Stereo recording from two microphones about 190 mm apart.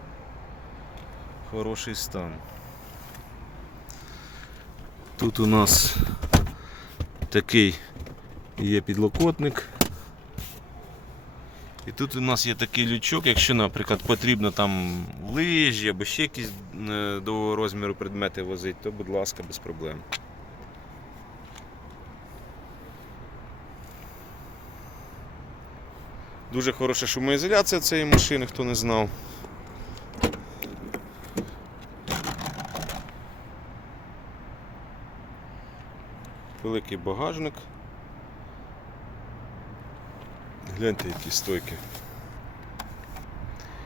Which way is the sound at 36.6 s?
Centre (ahead or behind).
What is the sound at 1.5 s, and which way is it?
Speech, centre (ahead or behind).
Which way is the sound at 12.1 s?
25° right (ahead or behind).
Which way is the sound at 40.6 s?
Centre (ahead or behind).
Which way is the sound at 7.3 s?
10° right (ahead or behind).